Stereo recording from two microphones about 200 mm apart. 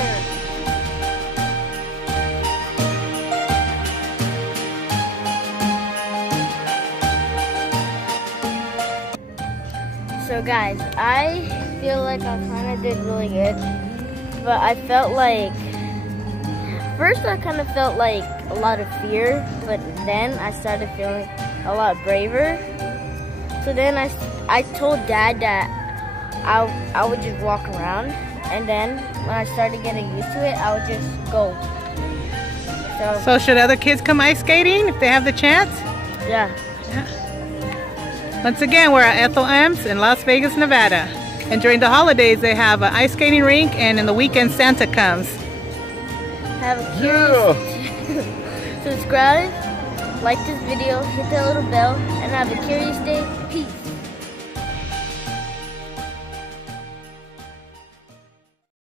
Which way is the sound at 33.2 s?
Centre (ahead or behind).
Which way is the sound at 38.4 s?
Centre (ahead or behind).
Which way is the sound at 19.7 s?
10° right (ahead or behind).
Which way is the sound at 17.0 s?
5° right (ahead or behind).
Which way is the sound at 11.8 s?
5° left (ahead or behind).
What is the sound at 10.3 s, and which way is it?
Speech, centre (ahead or behind).